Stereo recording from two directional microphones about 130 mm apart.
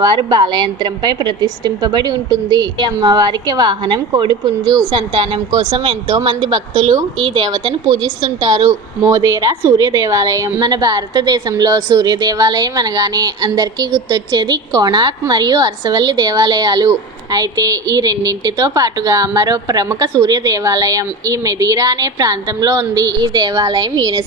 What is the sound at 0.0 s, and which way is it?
A woman's voice, 35° right (ahead or behind).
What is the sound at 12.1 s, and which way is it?
A woman's voice, 30° right (ahead or behind).